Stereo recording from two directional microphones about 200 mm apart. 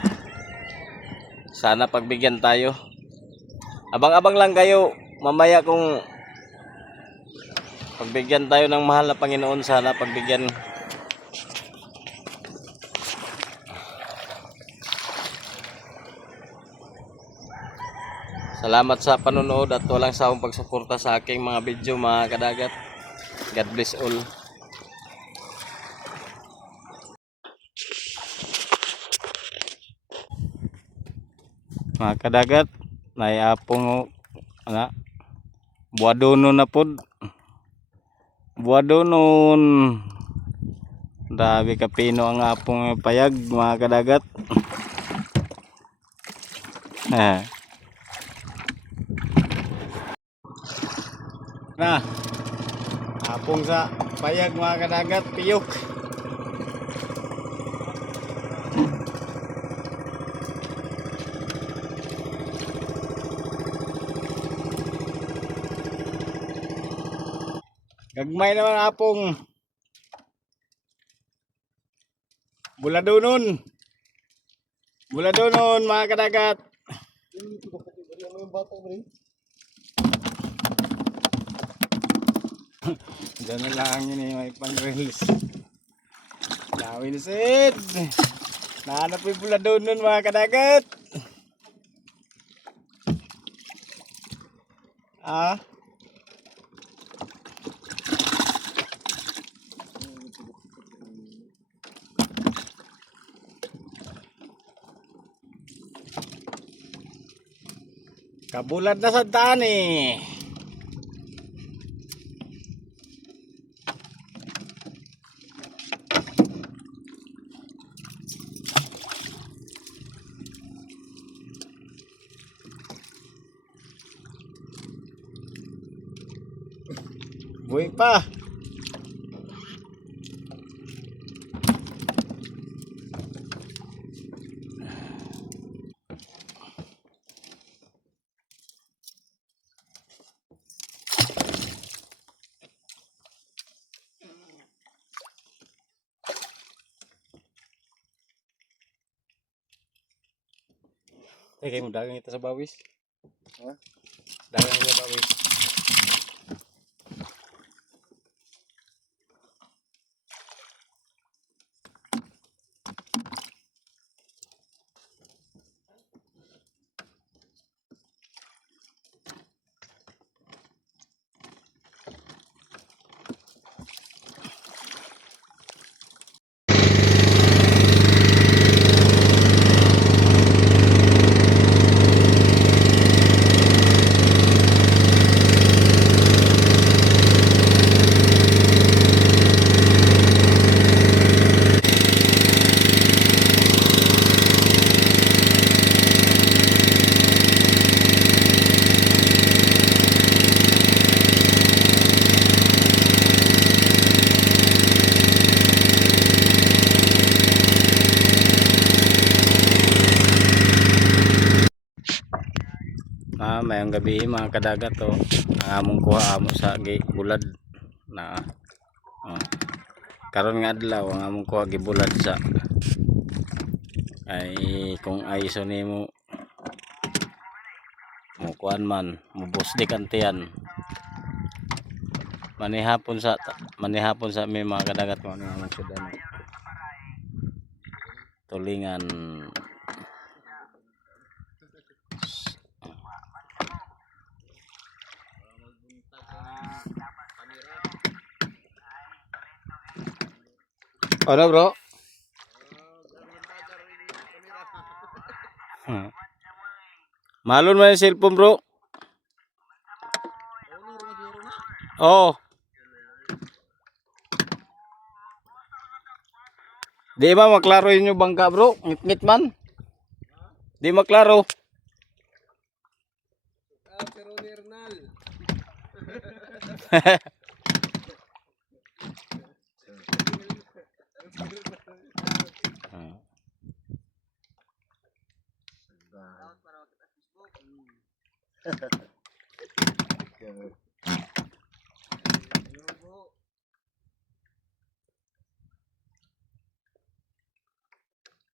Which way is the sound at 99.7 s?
10° left (ahead or behind).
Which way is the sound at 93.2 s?
30° left (ahead or behind).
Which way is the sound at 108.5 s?
5° right (ahead or behind).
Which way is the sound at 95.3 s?
5° right (ahead or behind).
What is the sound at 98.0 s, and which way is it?
Toilet flush, centre (ahead or behind).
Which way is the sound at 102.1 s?
35° left (ahead or behind).